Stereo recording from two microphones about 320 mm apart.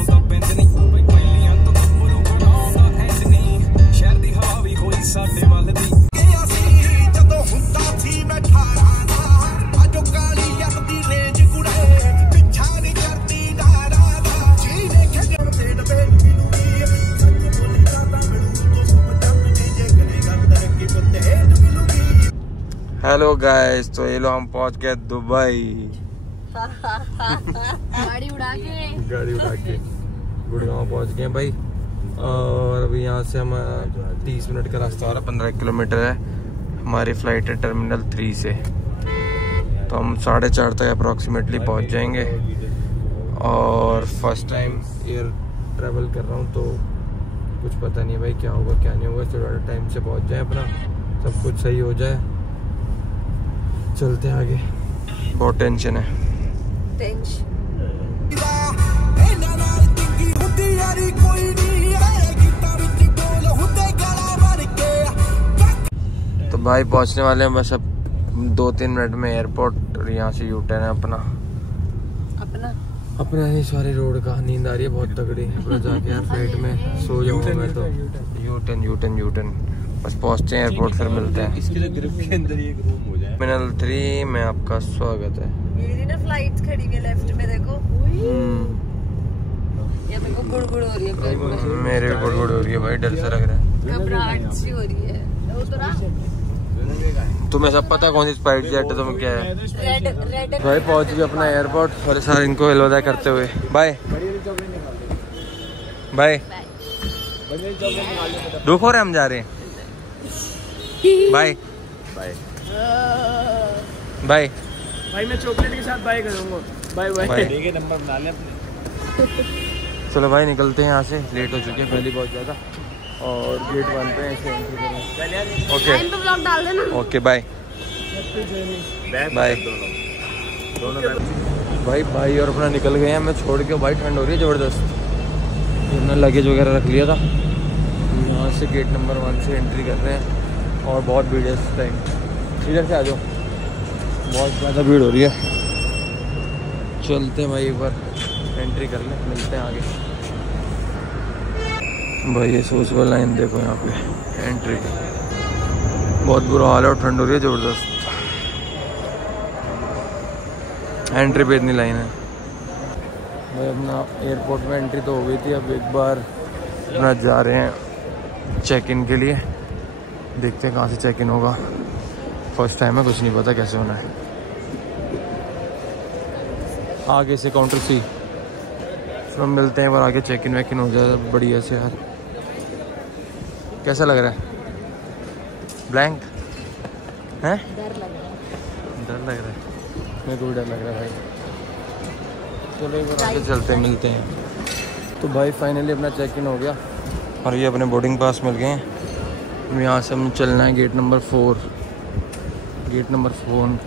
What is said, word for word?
Hello guys, तो ये लो हम पहुंच गए दुबई। गाड़ी उड़ा के गाड़ी उड़ा के गुड़गांव पहुंच गए भाई। और अभी यहाँ से हम तीस मिनट का रास्ता हो रहा है, पंद्रह किलोमीटर है। हमारी फ्लाइट है टर्मिनल थ्री से, तो हम साढ़े चार तक अप्रॉक्सीमेटली पहुंच जाएंगे। और फर्स्ट टाइम एयर ट्रैवल कर रहा हूँ, तो कुछ पता नहीं भाई क्या होगा क्या नहीं होगा। थोड़ा टाइम से पहुँच जाए, अपना सब कुछ सही हो जाए, चलते हैं आगे। बहुत टेंशन है। टेंशन तो भाई पहुंचने वाले हैं बस अब दो तीन मिनट में एयरपोर्ट। और यहाँ से यू टर्न है अपना अपना अपना नहीं सॉरी रोड का। नींद आ रही है बहुत तगड़ी, अपना जाके यार फ्लाइट में सो जाऊंगा मैं तो। U turn U turn U turn बस पहुंचते हैं एयरपोर्ट, फिर मिलते हैं। इसके लिए ग्रुप के अंदर ही एक रूम हो जाए। टर्मिनल थ्री में आपका स्वागत है। मेरी ना फ्लाइट खड़ी है लेफ्ट में, देखो ये मेरे को गुड़गुड़ हो रही है। मेरे भी गुड़गुड़ हो रही है भाई, डर सा लग रहा है, घबराहट सी हो रही है। वो तो ना तुम्हें सब पता कौन सी स्पाइस जेट है, तुम क्या है रेड रेड भाई। पहुंच गए अपना एयरपोर्ट। और सर इनको अलविदा करते हुए बाय बाय। दुख हो रहे हम जा रहे हैं। बाय बाय बाय भाई। मैं चॉकलेट के साथ बाय करूंगा। Bye bye. देखिए नंबर बना ले अपने। चलो भाई निकलते हैं यहाँ से, लेट हो चुके हैं पहले बहुत ज़्यादा। और गेट वन पे ऐसे एंट्री करेंगे। ओके टाइम पे ब्लॉग डाल देना। ओके बाय बाय दोनों भाई। भाई और अपना निकल गए हैं, मैं छोड़ के। भाई ठंड हो रही है ज़बरदस्त। हमने लगेज वगैरह रख लिया था। यहाँ से गेट नंबर वन से एंट्री कर रहे हैं। और बहुत भीड़ है इस टाइम, इधर से आ जाओ, बहुत ज़्यादा भीड़ हो रही है। चलते हैं भाई एक बार एंट्री कर लें, मिलते हैं आगे। भाई ये सोचवा लाइन देखो यहाँ पे एंट्री, बहुत बुरा हाल है और ठंड हो रही है ज़बरदस्त। एंट्री पे इतनी लाइन है भाई। अपना एयरपोर्ट में एंट्री तो हो गई थी, अब एक बार अपना जा रहे हैं चेक इन के लिए। देखते हैं कहाँ से चेक इन होगा, फर्स्ट टाइम है, कुछ नहीं पता कैसे होना है। आगे से काउंटर सी, फिर हम मिलते हैं एक बार आगे। चेक इन वेक इन हो जाए बढ़िया से यार। कैसा लग रहा है? ब्लैंक है, डर लग रहा है। डर लग रहा है, मेरे को भी डर लग रहा है भाई। चलो एक बार आगे चलते हैं, मिलते हैं। तो भाई फाइनली अपना चेक इन हो गया और ये अपने बोर्डिंग पास मिल गए हैं। यहाँ से हम चलना है gate number four. Gate number four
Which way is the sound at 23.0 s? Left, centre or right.
Centre.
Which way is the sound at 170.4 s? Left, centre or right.
Centre.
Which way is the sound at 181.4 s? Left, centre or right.
Centre.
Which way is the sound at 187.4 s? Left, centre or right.
Centre.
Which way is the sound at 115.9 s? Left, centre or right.
Centre.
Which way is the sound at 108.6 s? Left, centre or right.
Centre.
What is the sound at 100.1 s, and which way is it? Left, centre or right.
Speech, left.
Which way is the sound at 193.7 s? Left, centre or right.
Centre.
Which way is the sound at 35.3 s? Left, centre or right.
Centre.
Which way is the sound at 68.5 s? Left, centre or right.
Centre.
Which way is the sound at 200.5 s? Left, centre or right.
Centre.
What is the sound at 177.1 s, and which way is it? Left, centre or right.
Speech, centre.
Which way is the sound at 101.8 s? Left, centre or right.
Centre.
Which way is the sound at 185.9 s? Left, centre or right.
Centre.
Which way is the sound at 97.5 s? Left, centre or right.
Centre.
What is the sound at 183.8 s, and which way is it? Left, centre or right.
A man's voice, centre.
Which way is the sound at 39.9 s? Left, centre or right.
Centre.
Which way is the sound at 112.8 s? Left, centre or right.
Left.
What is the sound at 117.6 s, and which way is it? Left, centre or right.
Speech, right.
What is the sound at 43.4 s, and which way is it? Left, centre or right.
Speech, centre.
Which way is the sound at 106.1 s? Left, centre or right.
Centre.